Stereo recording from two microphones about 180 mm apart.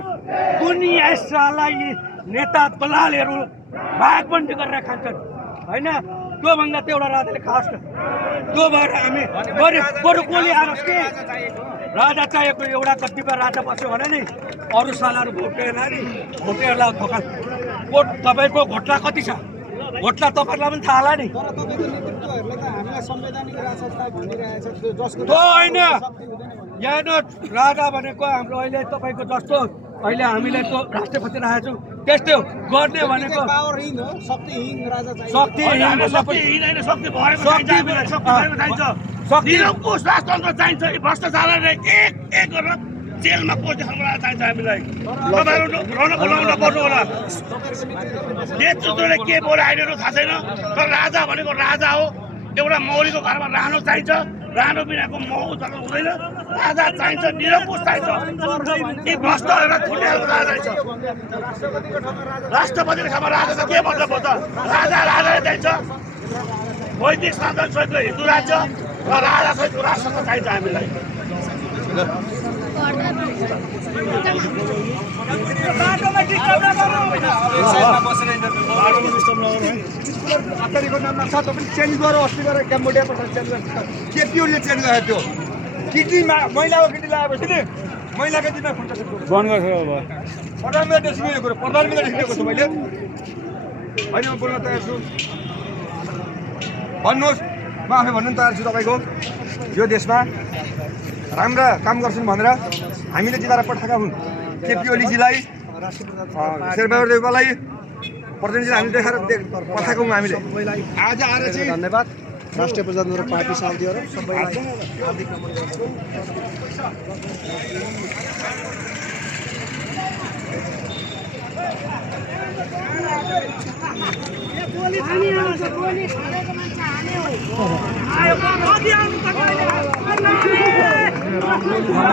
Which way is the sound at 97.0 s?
25° right (ahead or behind).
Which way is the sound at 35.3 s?
15° right (ahead or behind).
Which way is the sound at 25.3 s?
15° right (ahead or behind).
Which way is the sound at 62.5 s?
15° right (ahead or behind).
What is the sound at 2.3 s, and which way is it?
A man's voice, 25° right (ahead or behind).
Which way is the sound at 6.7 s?
35° right (ahead or behind).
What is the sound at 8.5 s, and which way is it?
A man's voice, 55° right (ahead or behind).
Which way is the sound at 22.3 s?
25° left (ahead or behind).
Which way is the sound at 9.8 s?
15° right (ahead or behind).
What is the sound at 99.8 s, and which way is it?
Speech, 15° right (ahead or behind).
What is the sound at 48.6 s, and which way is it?
A man's voice, 20° right (ahead or behind).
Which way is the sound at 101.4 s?
15° right (ahead or behind).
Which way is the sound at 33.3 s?
20° left (ahead or behind).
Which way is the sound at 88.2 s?
5° left (ahead or behind).